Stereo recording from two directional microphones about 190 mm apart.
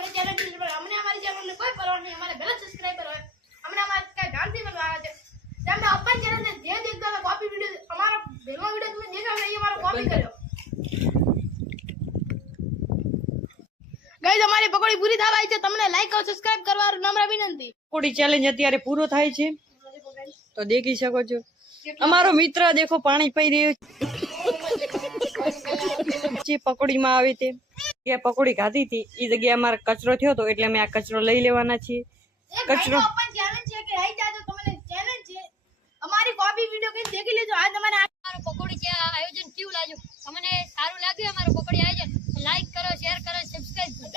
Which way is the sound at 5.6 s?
15° right (ahead or behind).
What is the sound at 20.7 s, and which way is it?
Speech, 25° right (ahead or behind).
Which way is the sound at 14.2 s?
Centre (ahead or behind).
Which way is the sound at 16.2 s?
15° left (ahead or behind).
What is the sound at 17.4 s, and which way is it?
Speech, 15° left (ahead or behind).